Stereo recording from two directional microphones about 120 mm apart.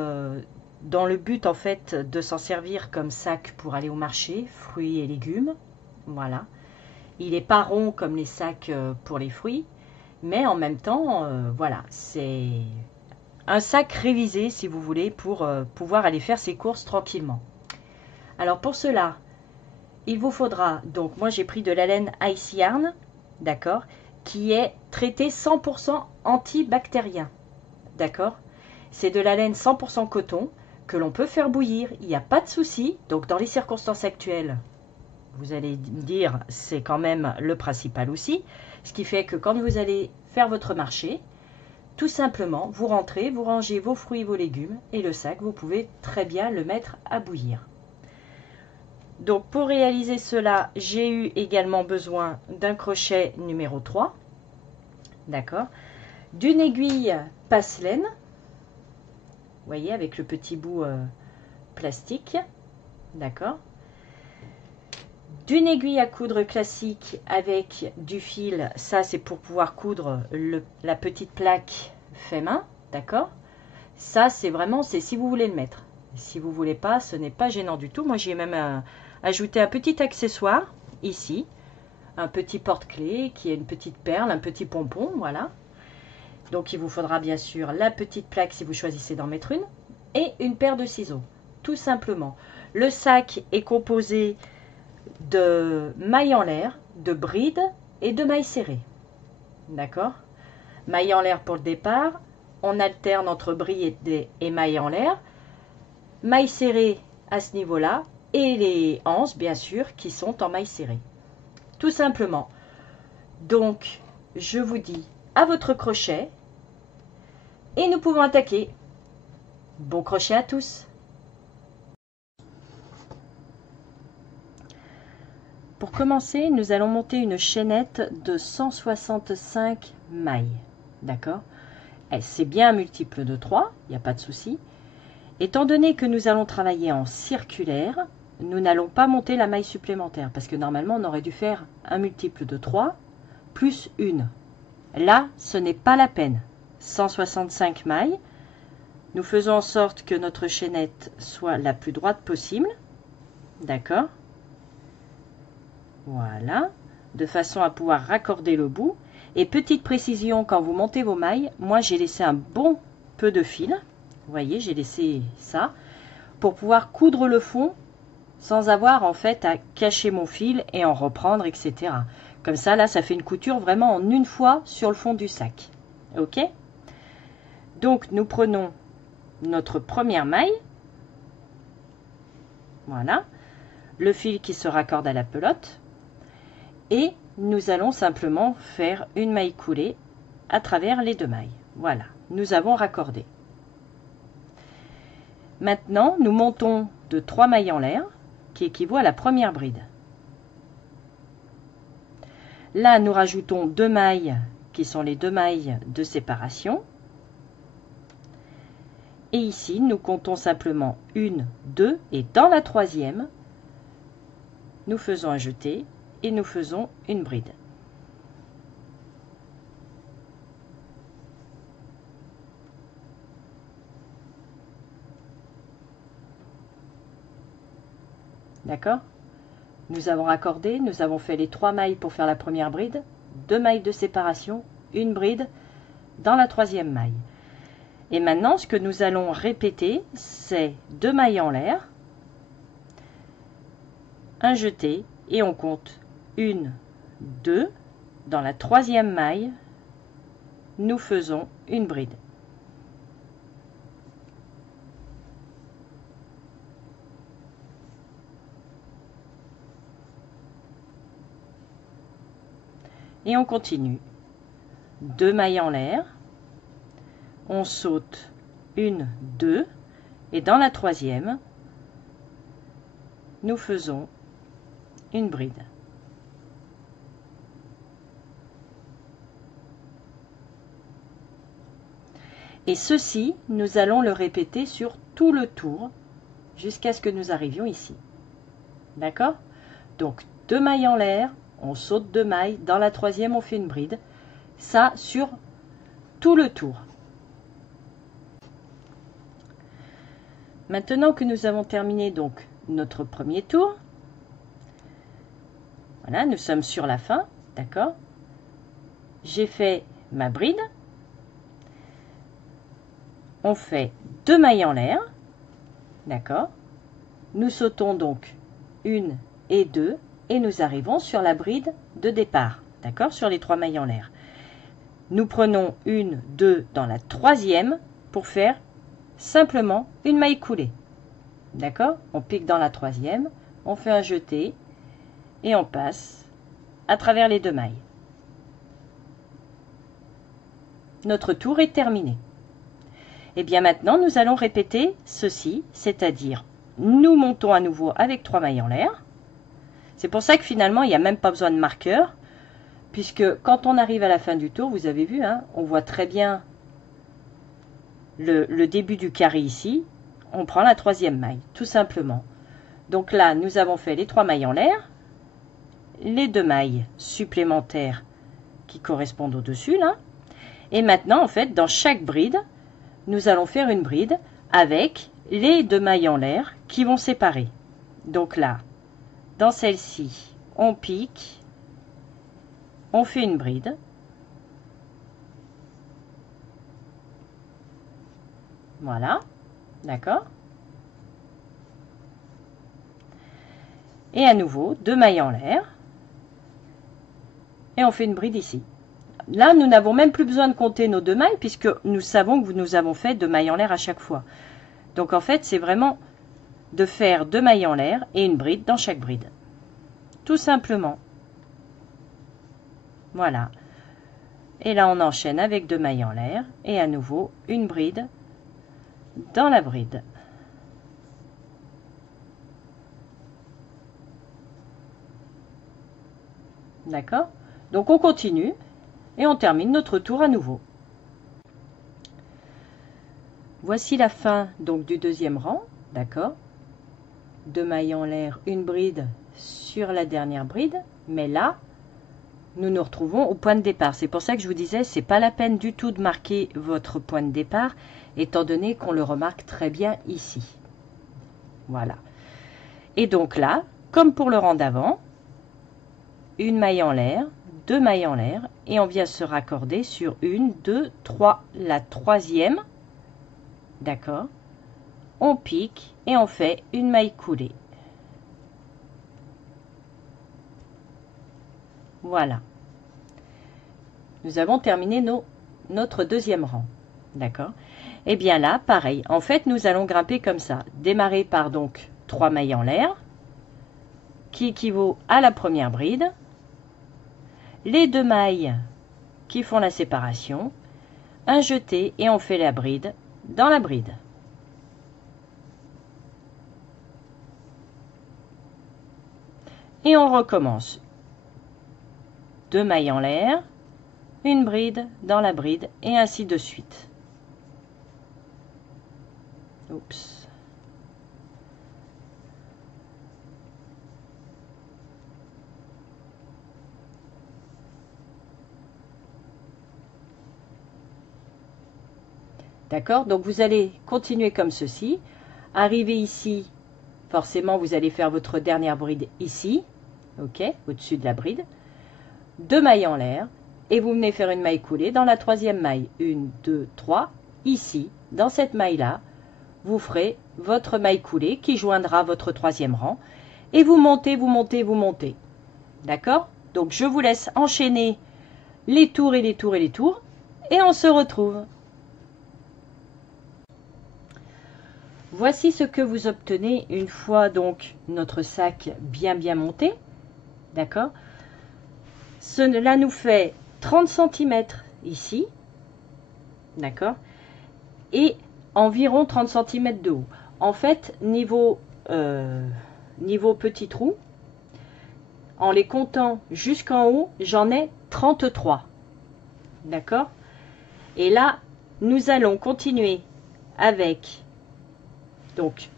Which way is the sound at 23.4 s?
10° right (ahead or behind).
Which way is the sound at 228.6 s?
15° right (ahead or behind).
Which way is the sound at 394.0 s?
5° right (ahead or behind).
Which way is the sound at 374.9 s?
5° right (ahead or behind).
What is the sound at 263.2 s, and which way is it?
Speech, 10° right (ahead or behind).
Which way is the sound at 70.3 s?
15° right (ahead or behind).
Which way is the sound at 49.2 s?
10° right (ahead or behind).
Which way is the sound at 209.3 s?
10° right (ahead or behind).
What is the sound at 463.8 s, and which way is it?
Speech, 10° right (ahead or behind).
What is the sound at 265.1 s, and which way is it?
Speech, 10° right (ahead or behind).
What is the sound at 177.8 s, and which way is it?
Speech, 10° right (ahead or behind).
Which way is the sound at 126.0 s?
10° right (ahead or behind).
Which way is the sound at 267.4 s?
10° right (ahead or behind).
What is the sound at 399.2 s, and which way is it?
Speech, 10° right (ahead or behind).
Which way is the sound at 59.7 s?
15° right (ahead or behind).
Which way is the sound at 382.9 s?
10° right (ahead or behind).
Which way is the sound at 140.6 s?
15° right (ahead or behind).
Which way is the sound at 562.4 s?
5° right (ahead or behind).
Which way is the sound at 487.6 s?
10° right (ahead or behind).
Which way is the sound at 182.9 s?
10° right (ahead or behind).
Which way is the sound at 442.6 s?
15° right (ahead or behind).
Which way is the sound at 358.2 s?
5° right (ahead or behind).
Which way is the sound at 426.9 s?
15° right (ahead or behind).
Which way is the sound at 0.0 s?
15° right (ahead or behind).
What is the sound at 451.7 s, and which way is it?
Speech, 10° right (ahead or behind).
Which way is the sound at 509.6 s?
10° right (ahead or behind).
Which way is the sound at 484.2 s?
5° right (ahead or behind).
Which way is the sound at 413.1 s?
5° right (ahead or behind).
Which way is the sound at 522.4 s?
15° right (ahead or behind).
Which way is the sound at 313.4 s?
5° right (ahead or behind).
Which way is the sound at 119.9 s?
20° right (ahead or behind).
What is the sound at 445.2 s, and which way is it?
Speech, 5° right (ahead or behind).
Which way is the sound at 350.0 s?
5° right (ahead or behind).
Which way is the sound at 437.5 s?
15° right (ahead or behind).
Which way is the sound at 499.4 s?
10° right (ahead or behind).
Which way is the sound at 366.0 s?
10° right (ahead or behind).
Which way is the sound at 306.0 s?
5° right (ahead or behind).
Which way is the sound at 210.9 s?
10° right (ahead or behind).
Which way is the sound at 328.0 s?
5° right (ahead or behind).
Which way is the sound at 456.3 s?
10° right (ahead or behind).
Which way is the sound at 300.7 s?
5° right (ahead or behind).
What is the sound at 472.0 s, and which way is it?
A woman's voice, 10° right (ahead or behind).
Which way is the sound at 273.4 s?
10° right (ahead or behind).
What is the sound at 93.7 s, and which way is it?
Speech, 10° right (ahead or behind).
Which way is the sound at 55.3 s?
15° right (ahead or behind).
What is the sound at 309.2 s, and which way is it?
Speech, 10° right (ahead or behind).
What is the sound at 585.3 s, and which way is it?
Speech, 10° right (ahead or behind).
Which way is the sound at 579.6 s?
10° right (ahead or behind).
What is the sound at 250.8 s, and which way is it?
A woman's voice, 10° right (ahead or behind).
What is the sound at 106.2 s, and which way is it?
Speech, 15° right (ahead or behind).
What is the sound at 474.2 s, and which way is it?
A woman's voice, 15° right (ahead or behind).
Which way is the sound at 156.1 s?
10° right (ahead or behind).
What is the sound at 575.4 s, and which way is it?
A woman's voice, 15° right (ahead or behind).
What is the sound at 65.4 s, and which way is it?
A woman's voice, 15° right (ahead or behind).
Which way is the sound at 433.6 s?
5° right (ahead or behind).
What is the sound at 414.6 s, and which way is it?
Speech, 5° right (ahead or behind).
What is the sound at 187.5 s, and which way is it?
Speech, 15° right (ahead or behind).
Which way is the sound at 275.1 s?
10° right (ahead or behind).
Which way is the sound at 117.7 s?
20° right (ahead or behind).